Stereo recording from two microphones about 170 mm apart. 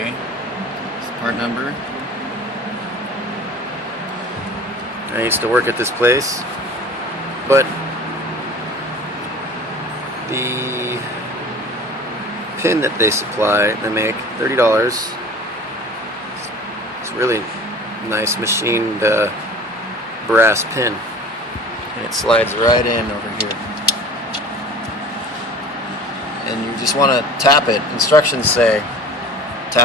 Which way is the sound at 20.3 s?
15° right (ahead or behind).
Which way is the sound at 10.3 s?
15° right (ahead or behind).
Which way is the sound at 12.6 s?
15° right (ahead or behind).